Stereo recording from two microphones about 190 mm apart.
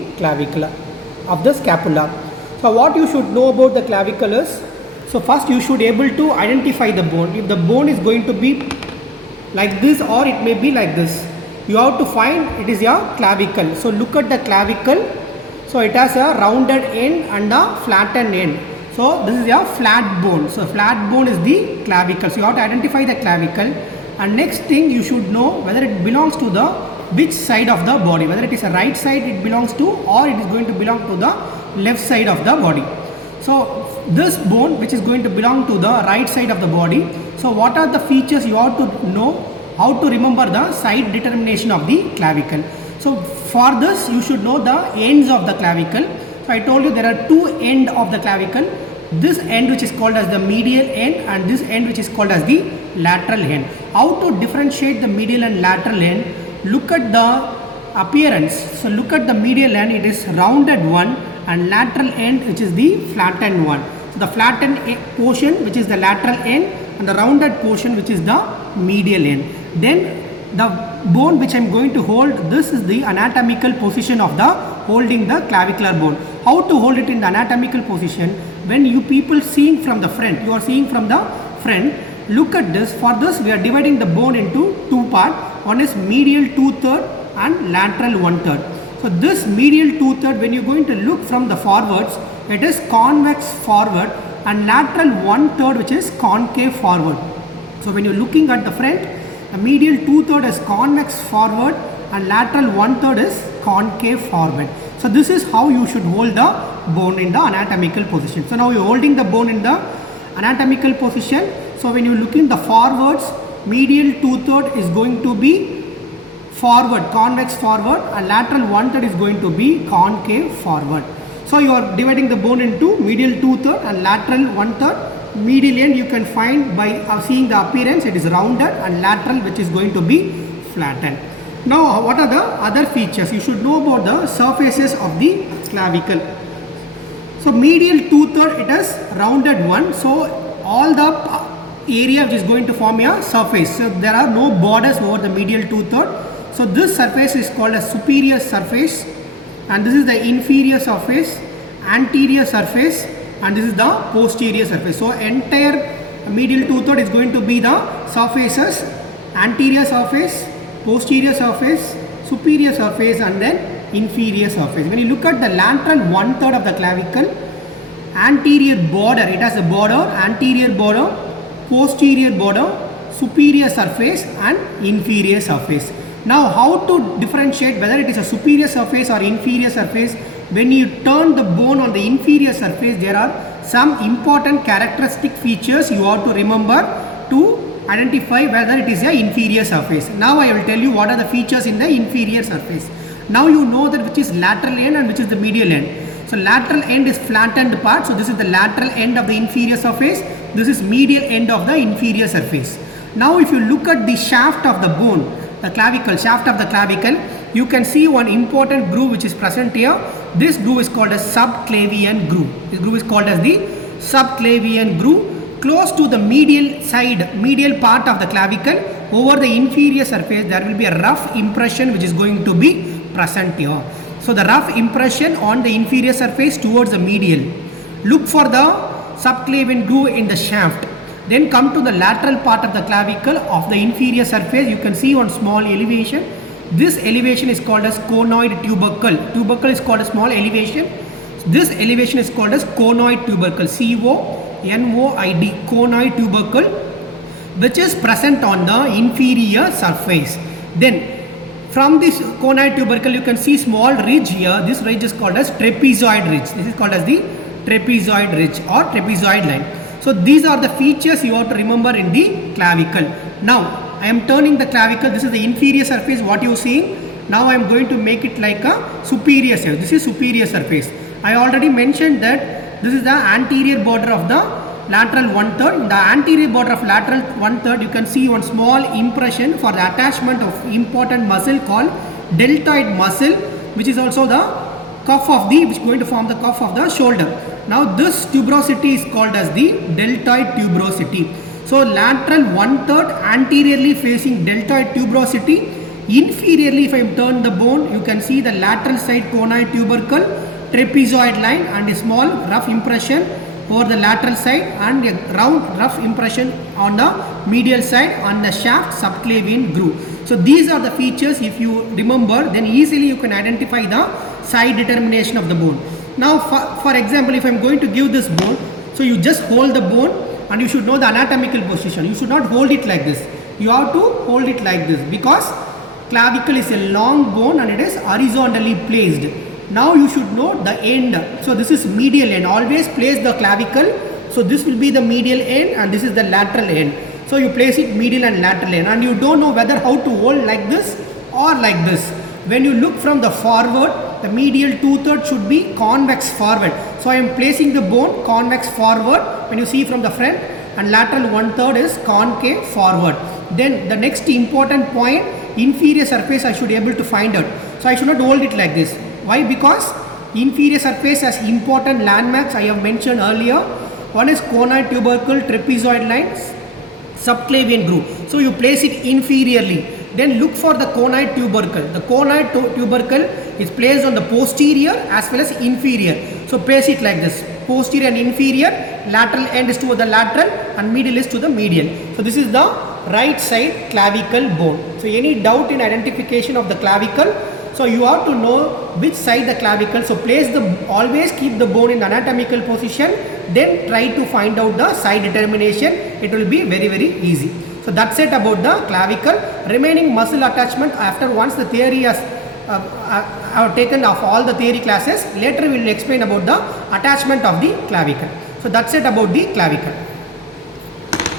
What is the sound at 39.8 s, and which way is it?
Speech, 50° right (ahead or behind).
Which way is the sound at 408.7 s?
45° right (ahead or behind).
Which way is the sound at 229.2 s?
55° right (ahead or behind).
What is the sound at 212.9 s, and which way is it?
A woman's voice, 55° right (ahead or behind).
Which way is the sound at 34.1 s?
50° right (ahead or behind).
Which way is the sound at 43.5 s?
50° right (ahead or behind).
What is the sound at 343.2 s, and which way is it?
A woman's voice, 40° right (ahead or behind).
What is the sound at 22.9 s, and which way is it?
Speech, 50° right (ahead or behind).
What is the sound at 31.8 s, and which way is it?
Speech, 50° right (ahead or behind).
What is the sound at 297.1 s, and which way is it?
A woman's voice, 50° right (ahead or behind).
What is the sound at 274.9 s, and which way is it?
A woman's voice, 55° right (ahead or behind).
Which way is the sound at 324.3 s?
40° right (ahead or behind).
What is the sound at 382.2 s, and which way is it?
A woman's voice, 40° right (ahead or behind).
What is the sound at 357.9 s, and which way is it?
A woman's voice, 40° right (ahead or behind).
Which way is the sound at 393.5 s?
40° right (ahead or behind).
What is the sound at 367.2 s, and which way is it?
A woman's voice, 50° right (ahead or behind).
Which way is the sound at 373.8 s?
50° right (ahead or behind).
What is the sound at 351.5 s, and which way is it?
A woman's voice, 45° right (ahead or behind).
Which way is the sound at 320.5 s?
45° right (ahead or behind).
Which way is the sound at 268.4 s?
55° right (ahead or behind).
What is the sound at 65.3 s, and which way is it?
A woman's voice, 45° right (ahead or behind).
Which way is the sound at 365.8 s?
45° right (ahead or behind).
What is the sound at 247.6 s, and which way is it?
A woman's voice, 50° right (ahead or behind).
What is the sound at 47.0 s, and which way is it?
A woman's voice, 50° right (ahead or behind).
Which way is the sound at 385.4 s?
35° right (ahead or behind).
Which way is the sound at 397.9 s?
45° right (ahead or behind).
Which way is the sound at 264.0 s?
55° right (ahead or behind).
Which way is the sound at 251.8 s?
50° right (ahead or behind).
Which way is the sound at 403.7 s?
45° right (ahead or behind).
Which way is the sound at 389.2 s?
40° right (ahead or behind).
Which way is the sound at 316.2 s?
50° right (ahead or behind).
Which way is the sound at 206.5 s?
55° right (ahead or behind).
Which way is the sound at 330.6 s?
40° right (ahead or behind).